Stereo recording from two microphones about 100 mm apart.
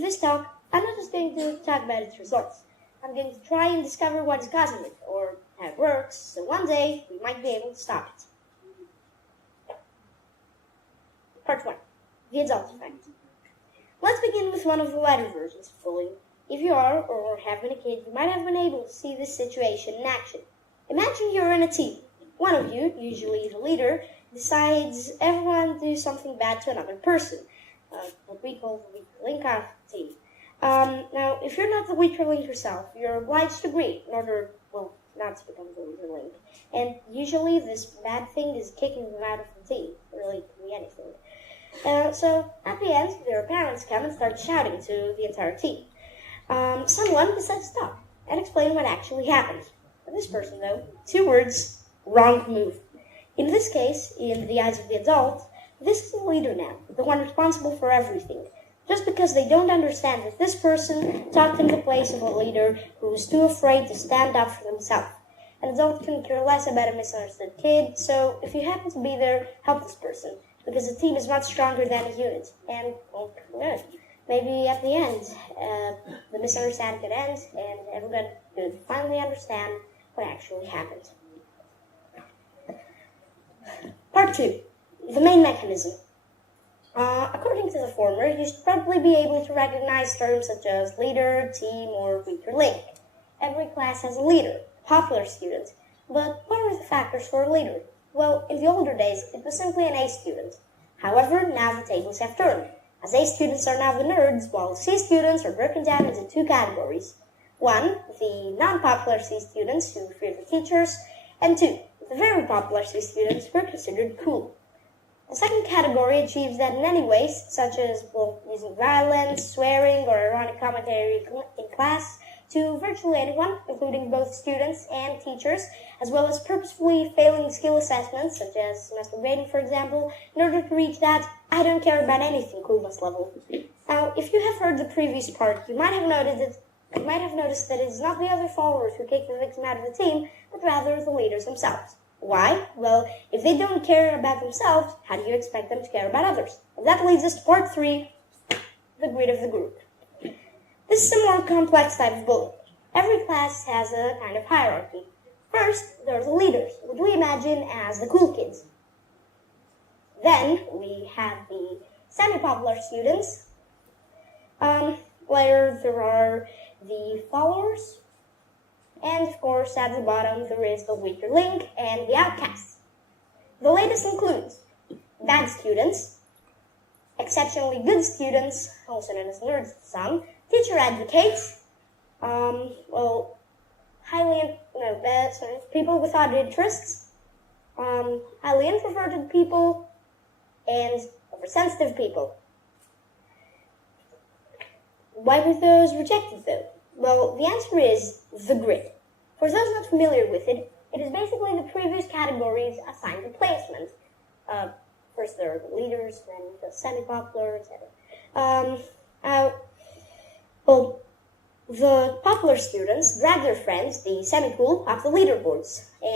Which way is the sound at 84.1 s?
30° left (ahead or behind).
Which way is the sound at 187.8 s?
25° left (ahead or behind).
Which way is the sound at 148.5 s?
25° left (ahead or behind).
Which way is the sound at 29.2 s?
30° left (ahead or behind).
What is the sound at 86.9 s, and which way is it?
A woman's voice, 30° left (ahead or behind).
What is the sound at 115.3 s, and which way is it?
A woman's voice, 30° left (ahead or behind).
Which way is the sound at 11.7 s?
35° left (ahead or behind).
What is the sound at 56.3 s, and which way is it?
A woman's voice, 30° left (ahead or behind).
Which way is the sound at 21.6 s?
30° left (ahead or behind).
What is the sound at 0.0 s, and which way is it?
A woman's voice, 30° left (ahead or behind).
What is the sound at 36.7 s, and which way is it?
Speech, 25° left (ahead or behind).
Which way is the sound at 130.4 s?
25° left (ahead or behind).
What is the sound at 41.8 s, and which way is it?
Speech, 30° left (ahead or behind).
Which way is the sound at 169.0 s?
25° left (ahead or behind).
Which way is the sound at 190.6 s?
30° left (ahead or behind).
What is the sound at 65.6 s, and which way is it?
A woman's voice, 30° left (ahead or behind).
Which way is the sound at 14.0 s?
25° left (ahead or behind).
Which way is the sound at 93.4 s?
25° left (ahead or behind).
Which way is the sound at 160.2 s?
30° left (ahead or behind).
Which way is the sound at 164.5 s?
25° left (ahead or behind).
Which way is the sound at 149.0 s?
25° left (ahead or behind).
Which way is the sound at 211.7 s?
25° left (ahead or behind).